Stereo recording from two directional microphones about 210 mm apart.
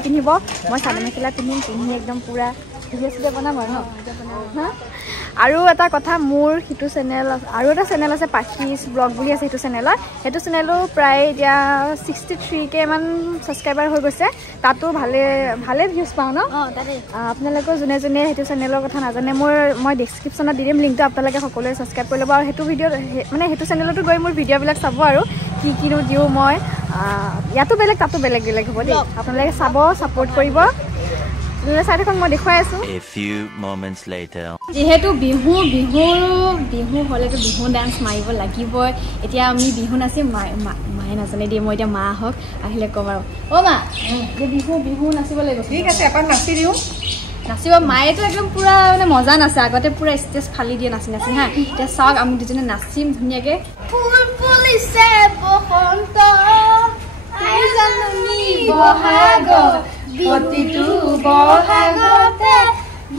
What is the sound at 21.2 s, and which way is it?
Speech, 10° left (ahead or behind).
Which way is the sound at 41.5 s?
Centre (ahead or behind).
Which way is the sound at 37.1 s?
25° right (ahead or behind).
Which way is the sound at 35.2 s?
Centre (ahead or behind).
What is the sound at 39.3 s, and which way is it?
Speech, 5° right (ahead or behind).